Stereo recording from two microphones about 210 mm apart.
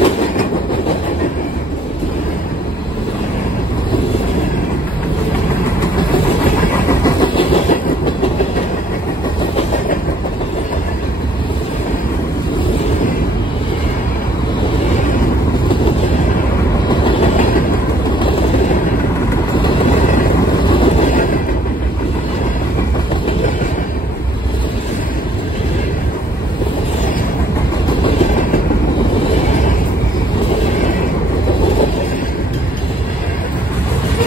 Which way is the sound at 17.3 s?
40° left (ahead or behind).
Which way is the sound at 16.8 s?
20° left (ahead or behind).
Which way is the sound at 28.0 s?
35° left (ahead or behind).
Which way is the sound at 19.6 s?
25° left (ahead or behind).